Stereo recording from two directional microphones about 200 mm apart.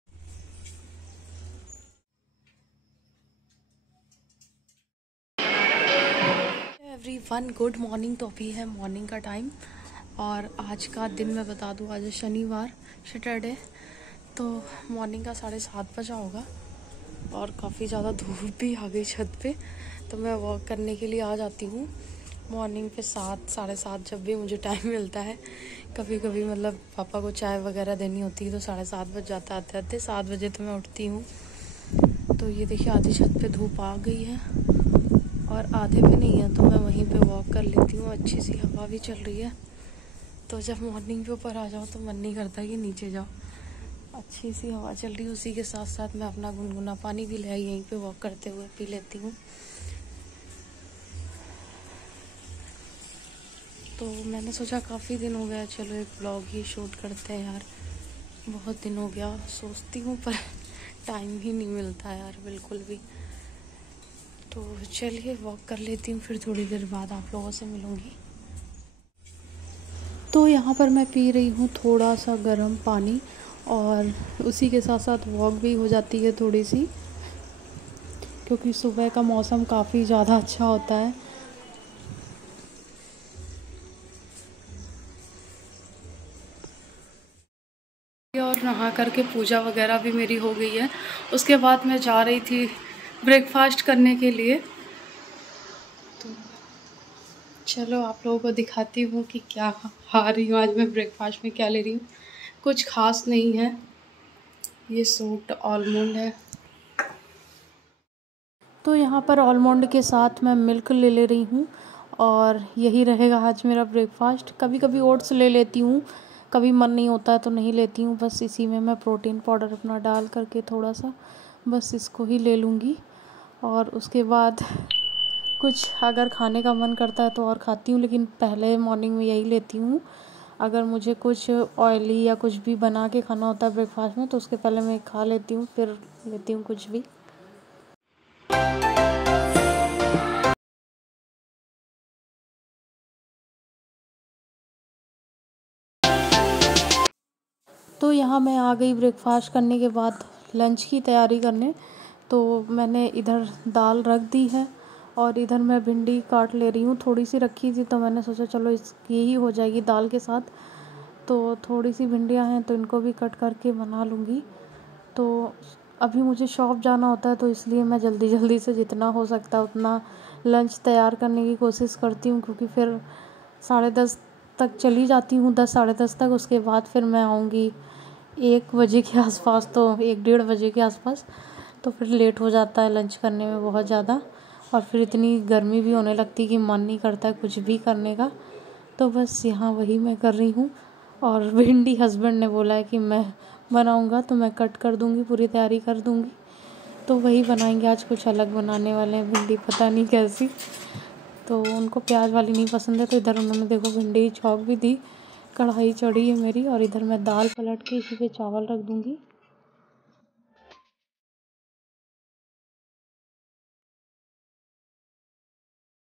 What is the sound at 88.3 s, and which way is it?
Speech, centre (ahead or behind).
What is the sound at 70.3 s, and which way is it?
A woman's voice, 35° right (ahead or behind).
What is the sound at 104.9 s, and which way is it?
Speech, 10° right (ahead or behind).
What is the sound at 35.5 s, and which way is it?
A woman's voice, centre (ahead or behind).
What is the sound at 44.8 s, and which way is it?
Speech, 10° left (ahead or behind).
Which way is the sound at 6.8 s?
Centre (ahead or behind).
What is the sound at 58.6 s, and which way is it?
Speech, centre (ahead or behind).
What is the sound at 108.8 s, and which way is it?
Speech, 35° right (ahead or behind).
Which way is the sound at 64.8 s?
Centre (ahead or behind).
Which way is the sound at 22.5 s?
5° left (ahead or behind).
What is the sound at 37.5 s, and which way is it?
A woman's voice, centre (ahead or behind).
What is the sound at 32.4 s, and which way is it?
A woman's voice, 5° right (ahead or behind).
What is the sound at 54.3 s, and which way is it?
Speech, centre (ahead or behind).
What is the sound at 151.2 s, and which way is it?
A woman's voice, 35° right (ahead or behind).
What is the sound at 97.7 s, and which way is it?
Speech, centre (ahead or behind).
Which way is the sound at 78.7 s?
35° right (ahead or behind).